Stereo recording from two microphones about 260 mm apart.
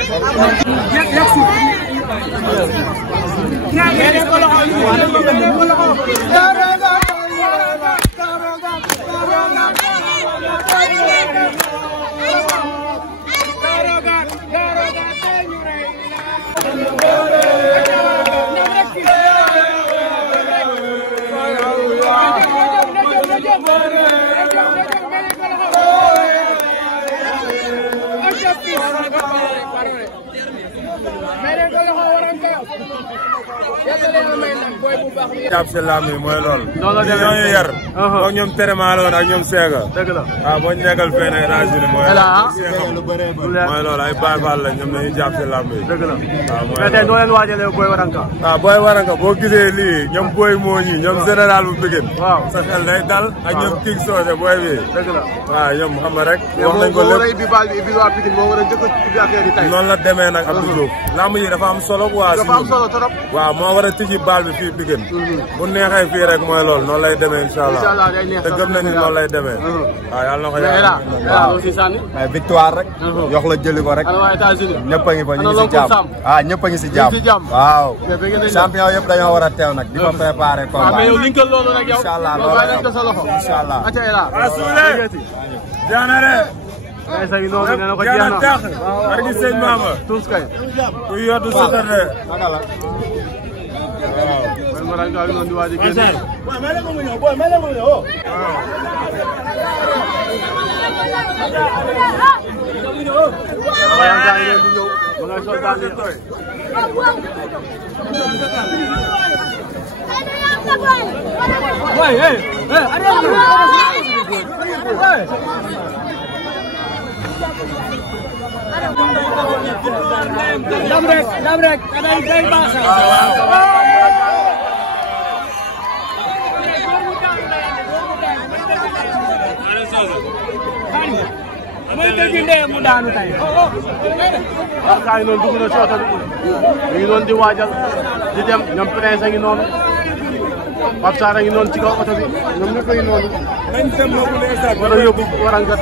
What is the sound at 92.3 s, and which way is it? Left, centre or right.
Speech, left.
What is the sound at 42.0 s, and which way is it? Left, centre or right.
Speech, centre.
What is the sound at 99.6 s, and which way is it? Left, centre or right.
Chatter, centre.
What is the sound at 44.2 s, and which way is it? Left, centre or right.
Speech, centre.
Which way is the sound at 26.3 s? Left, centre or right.
Right.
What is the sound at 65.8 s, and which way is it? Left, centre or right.
A man's voice, centre.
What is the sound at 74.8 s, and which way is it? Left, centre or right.
A man's voice, centre.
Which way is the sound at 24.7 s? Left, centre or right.
Left.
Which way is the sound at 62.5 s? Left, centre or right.
Centre.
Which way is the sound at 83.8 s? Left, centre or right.
Centre.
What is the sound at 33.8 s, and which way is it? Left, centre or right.
A man's voice, left.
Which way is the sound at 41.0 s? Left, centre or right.
Centre.